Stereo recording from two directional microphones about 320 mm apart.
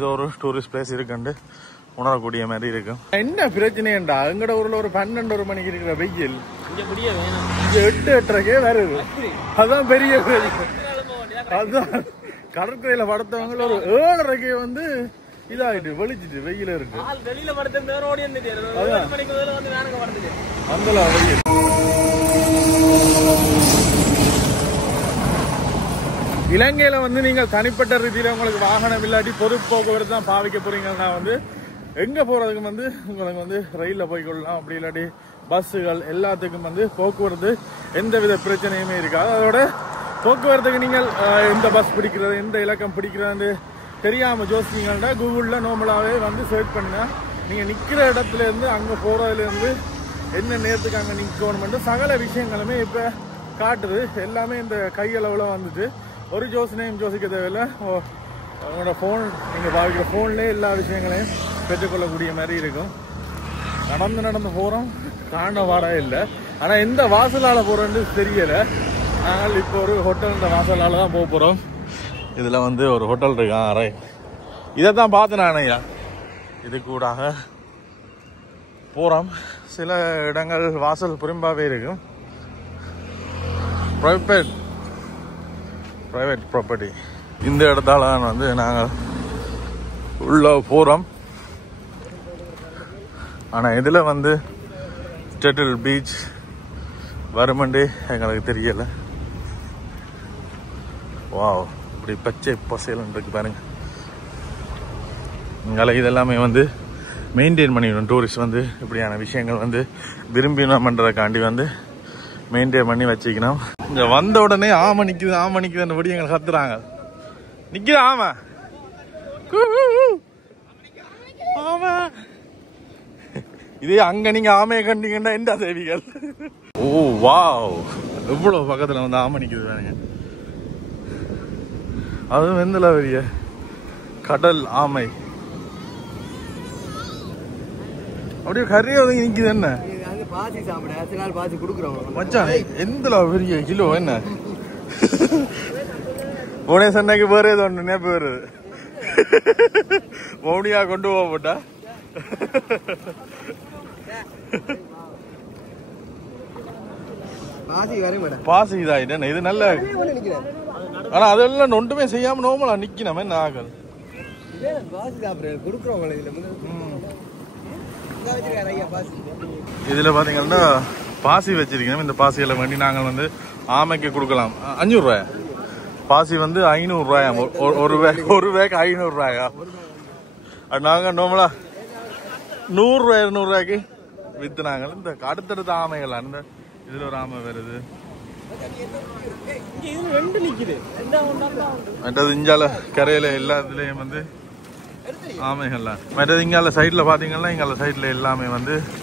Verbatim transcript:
ஒரு tourist place இருக்குண்டு உணரக்கூடிய மாதிரி இருக்கும். என்ன பிரச்சனைண்டா எங்கட ஊர்ல ஒரு பன்னெண்டு ஒரு மணிக்கு இருக்கிற வெயில் இங்க எட்டு எட்டரைக்கே வருது. அதான் பெரிய பிரச்சனை. அதான் கடற்கரையில படுத்தவங்க ஒரு ஏழரைக்கே வந்து இதாயிட்டு வெளிச்சிட்டு வெயில இருக்கு. அந்த வெயில் இலங்கையில வந்து நீங்க தனிப்பட்ட ரீதியில உங்களுக்கு வாகனம் இல்லாட்டி பொது போக்குவரத்து தான் பாவிக்க போறீங்கன்னா வந்து எங்க போறதுக்கு வந்து உங்களுக்கு வந்து ரயில்ல போய்கொள்ளலாம். அப்படி இல்லாட்டி பஸ்ஸுகள் எல்லாத்துக்கும் வந்து போக்குவரத்து எந்தவித பிரச்சனையுமே இருக்காது. அதோட போக்குவரத்துக்கு நீங்கள் எந்த பஸ் பிடிக்கிறது எந்த இலக்கம் பிடிக்கிறது தெரியாம யோசிச்சீங்கன்னா கூகுள்ல நார்மலாவே வந்து சர்ச் பண்ணுங்க. நீங்க நிக்கிற இடத்துல இருந்து அங்க போறதுல இருந்து என்ன நேரத்துக்கு அங்க நிக்கணும் சகல விஷயங்களுமே இப்ப காட்டுது. எல்லாமே இந்த கையளவுல வந்துட்டு ஒரு யோசனையும் யோசிக்க தேவையில்லை. உங்களோட ஃபோன் நீங்கள் பாவிக்கிற ஃபோன்லேயே எல்லா விஷயங்களையும் பெற்றுக்கொள்ளக்கூடிய மாதிரி இருக்கும். நடந்து நடந்து போகிறோம் காண வாடகை இல்லை. ஆனால் எந்த வாசலால் போகிறோன்னு தெரியலை. நாங்கள் இப்போ ஒரு ஹோட்டல் இந்த வாசலால் தான் போக போகிறோம். இதில் வந்து ஒரு ஹோட்டல் இருக்கான் அறை. இதை தான் பார்த்து நானையா இது கூடாக போகிறோம். சில இடங்கள் வாசல் புறம்பாகவே இருக்கும். Private private property. இந்த இடத்தால வந்து நாங்கள் உள்ள போகிறோம். ஆனால் இதில் வந்து டெட்டில் பீச் வருமண்டே எங்களுக்கு தெரியலை. வாவ் இப்படி பச்சை பசையல் இருக்கு பாருங்க. இங்கே இதெல்லாமே வந்து மெயின்டைன் பண்ணிடணும். டூரிஸ்ட் வந்து இப்படியான விஷயங்கள் வந்து விரும்பினோம்ன்றதுக்காண்டி வந்து மெயின்டைன் பண்ணி வச்சுக்கணும். இங்கே வந்த உடனே ஆமை நிற்குது ஆமை நிற்குதுன்னு படி எங்களை கத்துறாங்க. நிற்குது ஆமை ஆமை. இதே அங்கே நீங்கள் ஆமையை கண்டிங்கன்னா என்ன தேவிகள். ஓ வாவ் எவ்வளோ பக்கத்தில் வந்து ஆமை நிற்குது வேணுங்க. அதுவும் வெந்தல பெரிய கடல் ஆமை அப்படியே கரையை ஒதுங்கி நிற்குது. என்ன மச்சான் எந்தல பெரிய கிலோ என்ன போனே சண்டைக்கு போறது ஒன்று நினைப்பு வருது. மௌனியா கொண்டு போக போட்டா பாசி இதாயிட்டேன். இது நல்ல ஆனா அதெல்லாம் ஒன்றுமே செய்யாம நோமலா நிக்கணும். என்ன ஆகல் இதுல பாத்தீங்கன்னா பாசி வச்சிருக்கணும். இந்த பாசியில வேண்டி நாங்கள் வந்து ஆமைக்கு கொடுக்கலாம். அஞ்சூறு ரூபாய் பாசி வந்து ஐநூறு ரூபாயா ஒரு ஒரு பேக் ஐநூறு ரூபாயா. நாங்க நோமலா நூறு ரூபாய் இருநூறு ரூபாய்க்கு வித்து நாங்கள் இந்த அடுத்தடுத்த ஆமைகள் அந்த இதுல ஒரு ஆமை வருது. மற்றது இங்கால கரையில எல்லா இதுலயும் வந்து ஆமைகள்லாம். மற்றது இங்கால சைட்ல பாத்தீங்கன்னா இங்கால சைட்ல எல்லாமே வந்து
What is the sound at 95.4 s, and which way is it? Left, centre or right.
Speech, centre.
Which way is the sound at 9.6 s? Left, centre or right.
Centre.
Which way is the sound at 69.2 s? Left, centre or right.
Centre.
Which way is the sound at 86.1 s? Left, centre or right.
Centre.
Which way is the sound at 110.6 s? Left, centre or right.
Centre.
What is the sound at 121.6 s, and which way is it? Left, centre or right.
Speech, centre.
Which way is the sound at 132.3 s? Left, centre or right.
Centre.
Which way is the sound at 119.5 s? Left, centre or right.
Centre.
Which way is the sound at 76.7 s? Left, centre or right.
Centre.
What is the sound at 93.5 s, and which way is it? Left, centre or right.
Speech, centre.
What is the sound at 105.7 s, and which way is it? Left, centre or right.
Speech, centre.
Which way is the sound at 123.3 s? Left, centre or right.
Centre.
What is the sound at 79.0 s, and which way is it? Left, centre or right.
Speech, centre.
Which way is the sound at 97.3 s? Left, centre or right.
Centre.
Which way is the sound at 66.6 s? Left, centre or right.
Centre.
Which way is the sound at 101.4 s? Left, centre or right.
Centre.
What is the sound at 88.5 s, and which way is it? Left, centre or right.
Speech, centre.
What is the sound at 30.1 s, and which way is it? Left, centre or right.
Speech, centre.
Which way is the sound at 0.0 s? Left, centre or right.
Centre.